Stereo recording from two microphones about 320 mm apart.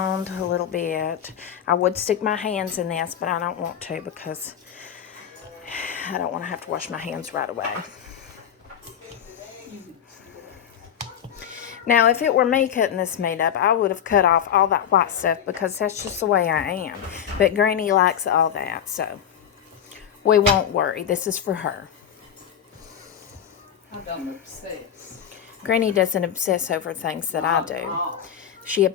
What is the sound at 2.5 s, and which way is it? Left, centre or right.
Speech, left.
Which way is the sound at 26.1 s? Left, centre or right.
Left.